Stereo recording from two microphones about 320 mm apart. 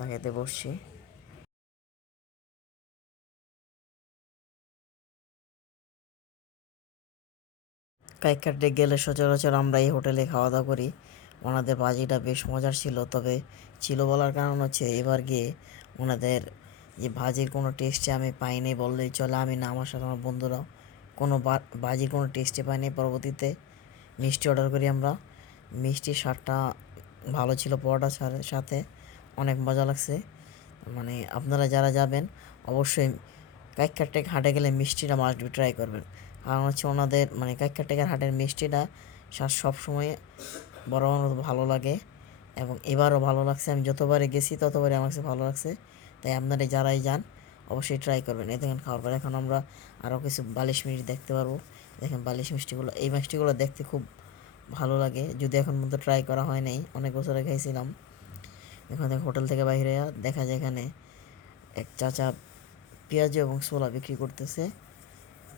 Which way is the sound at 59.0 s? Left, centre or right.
Left.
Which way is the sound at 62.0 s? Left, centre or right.
Left.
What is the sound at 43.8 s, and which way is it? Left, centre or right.
A man's voice, left.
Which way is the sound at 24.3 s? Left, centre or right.
Left.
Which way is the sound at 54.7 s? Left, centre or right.
Left.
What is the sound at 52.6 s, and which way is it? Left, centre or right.
Speech, left.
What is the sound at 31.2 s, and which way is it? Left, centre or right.
Speech, left.